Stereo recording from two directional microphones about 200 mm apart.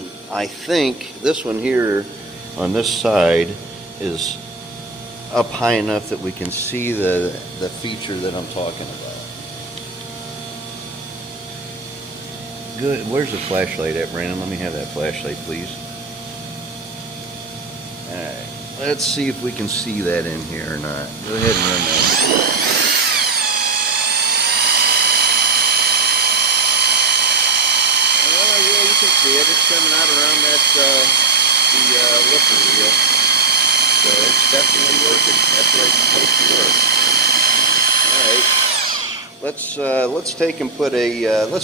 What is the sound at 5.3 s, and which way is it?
Speech, 5° left (ahead or behind).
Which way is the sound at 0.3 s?
Centre (ahead or behind).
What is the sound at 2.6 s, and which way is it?
Speech, centre (ahead or behind).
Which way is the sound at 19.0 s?
5° left (ahead or behind).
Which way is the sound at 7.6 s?
25° left (ahead or behind).